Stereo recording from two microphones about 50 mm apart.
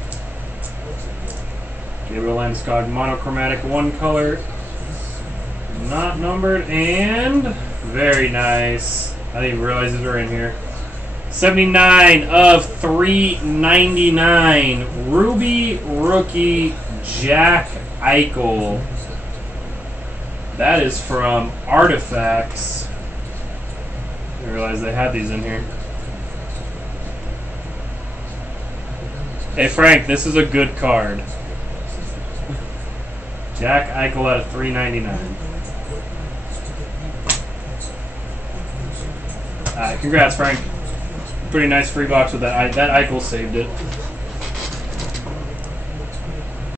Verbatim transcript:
Gabriel Landeskog monochromatic one color. Not numbered, and very nice. I didn't even realize these were in here. seventy-nine of three ninety-nine. Ruby rookie Jack Eichel. That is from Artifacts. I didn't realize they had these in here. Hey Frank, this is a good card. Jack Eichel out of three ninety-nine. Uh, congrats, Frank. Pretty nice free box with that. That Eichel saved it.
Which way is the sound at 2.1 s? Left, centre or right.
Right.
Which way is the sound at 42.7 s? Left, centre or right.
Right.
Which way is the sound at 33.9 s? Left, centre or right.
Right.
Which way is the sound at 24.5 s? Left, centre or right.
Right.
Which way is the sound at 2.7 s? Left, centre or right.
Right.